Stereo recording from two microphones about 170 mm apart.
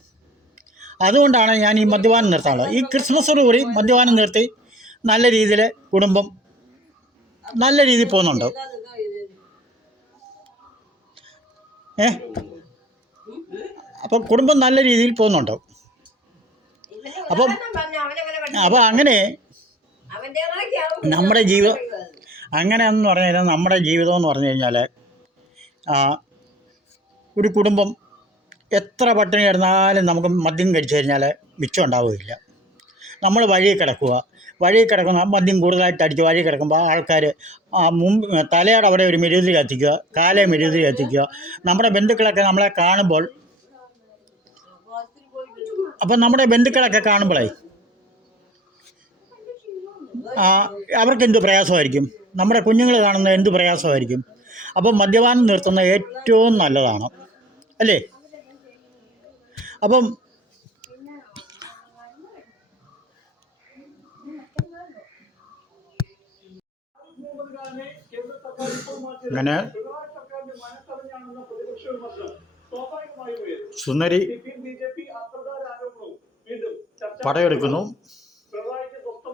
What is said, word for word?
അതുകൊണ്ടാണ് ഞാൻ ഈ മദ്യപാനം നിർത്താനുള്ളത്. ഈ ക്രിസ്മസോടുകൂടി മദ്യപാനം നിർത്തി നല്ല രീതിയിൽ കുടുംബം നല്ല രീതിയിൽ പോകുന്നുണ്ട്. ഏ അപ്പം കുടുംബം നല്ല രീതിയിൽ പോകുന്നുണ്ട്. അപ്പം അപ്പം അങ്ങനെ നമ്മുടെ ജീവിതം അങ്ങനെയെന്ന് പറഞ്ഞു കഴിഞ്ഞാൽ നമ്മുടെ ജീവിതം എന്ന് പറഞ്ഞു കഴിഞ്ഞാൽ ഒരു കുടുംബം എത്ര പട്ടിണി കിടന്നാലും നമുക്ക് മദ്യം കഴിച്ചു കഴിഞ്ഞാൽ മിച്ചം ഉണ്ടാവുകയില്ല. നമ്മൾ വഴി കിടക്കുക, വഴി കിടക്കുന്ന മദ്യം കൂടുതലായിട്ട് അടിച്ച് വഴി കിടക്കുമ്പോൾ ആൾക്കാർ മുമ്പ് തലയുടെ അവിടെ ഒരു മെഴുകുതിരി കത്തിക്കുക, കാലേ മെഴുകുതിരി കത്തിക്കുക. നമ്മുടെ ബന്ധുക്കളൊക്കെ നമ്മളെ കാണുമ്പോൾ അപ്പം നമ്മുടെ ബന്ധുക്കളൊക്കെ കാണുമ്പോഴേ അവർക്ക് എന്ത് പ്രയാസമായിരിക്കും, നമ്മുടെ കുഞ്ഞുങ്ങൾ കാണുന്ന എന്ത് പ്രയാസമായിരിക്കും. അപ്പം മദ്യപാനം നിർത്തുന്നത് ഏറ്റവും നല്ലതാണ് അല്ലേ? അപ്പം അങ്ങനെ സുന്ദരി പടയെടുക്കുന്നു.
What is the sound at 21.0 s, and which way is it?
Speech, 60° right (ahead or behind).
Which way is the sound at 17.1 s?
40° right (ahead or behind).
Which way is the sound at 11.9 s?
35° right (ahead or behind).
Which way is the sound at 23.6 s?
45° right (ahead or behind).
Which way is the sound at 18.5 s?
45° right (ahead or behind).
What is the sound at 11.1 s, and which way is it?
Music, 30° right (ahead or behind).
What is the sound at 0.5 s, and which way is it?
A man's voice, 45° right (ahead or behind).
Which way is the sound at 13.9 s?
40° right (ahead or behind).